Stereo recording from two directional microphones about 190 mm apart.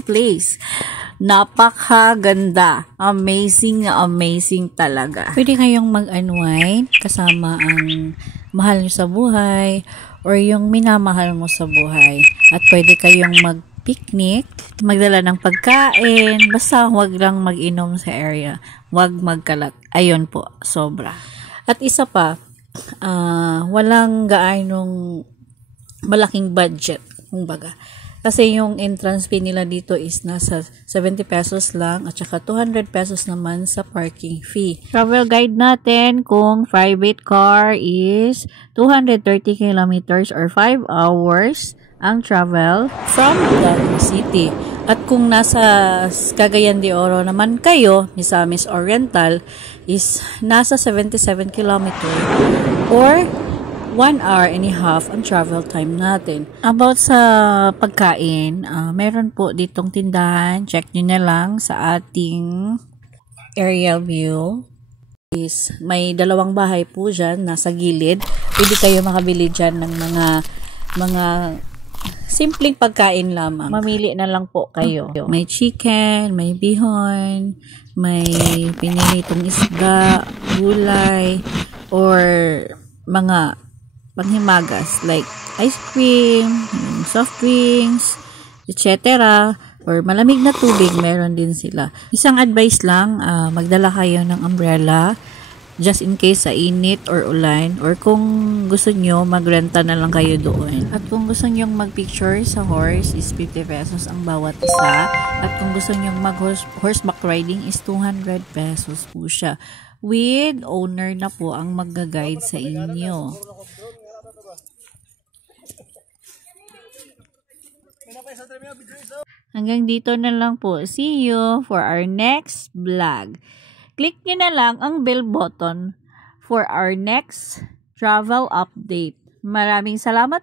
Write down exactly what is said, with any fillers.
place. Napakaganda. Amazing na amazing talaga. Pwede kayong mag-unwind kasama ang mahal nyo sa buhay or yung minamahal mo sa buhay. At pwede kayong mag-picnic, magdala ng pagkain, basta wag lang mag-inom sa area. Wag magkalat. Ayun po, sobra. At isa pa, uh, walang gaanong malaking budget, kumbaga. Kasi yung entrance fee nila dito is nasa seventy pesos lang at saka two hundred pesos naman sa parking fee. Travel guide natin kung private car is two hundred thirty kilometers or five hours ang travel from Davao City. At kung nasa Cagayan de Oro naman kayo, Misamis Oriental, is nasa seventy-seven kilometers or one hour and a half ang travel time natin. About sa pagkain, uh, meron po ditong tindahan. Check nyo na lang sa ating aerial view. Is may dalawang bahay po dyan, nasa gilid. Pwede kayo makabili dyan ng mga mga simpleng pagkain lamang. Mamili na lang po kayo. May chicken, may bihon, may pinilitong isda, gulay, or mga panghimagas like ice cream, soft drinks, et cetera. Or malamig na tubig, meron din sila. Isang advice lang, uh, magdala kayo ng umbrella just in case sa init or ulan, or kung gusto nyo, magrenta na lang kayo doon. At kung gusto nyo magpicture sa horse is fifty pesos ang bawat isa. At kung gusto nyo mag horseback riding is two hundred pesos po siya. With owner na po ang mag-guide sa inyo. Hanggang dito na lang po. See you for our next vlog. Click nyo na lang ang bell button for our next travel update. Maraming salamat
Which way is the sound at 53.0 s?
35° right (ahead or behind).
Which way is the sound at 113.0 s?
35° right (ahead or behind).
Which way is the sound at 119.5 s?
30° right (ahead or behind).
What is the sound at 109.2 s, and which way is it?
Speech, 40° right (ahead or behind).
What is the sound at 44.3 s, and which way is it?
A woman's voice, 35° right (ahead or behind).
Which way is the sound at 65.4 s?
30° right (ahead or behind).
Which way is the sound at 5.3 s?
40° right (ahead or behind).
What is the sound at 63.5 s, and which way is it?
A woman's voice, 25° right (ahead or behind).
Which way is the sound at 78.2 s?
Centre (ahead or behind).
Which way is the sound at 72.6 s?
25° right (ahead or behind).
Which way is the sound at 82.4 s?
20° right (ahead or behind).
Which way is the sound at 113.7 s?
20° right (ahead or behind).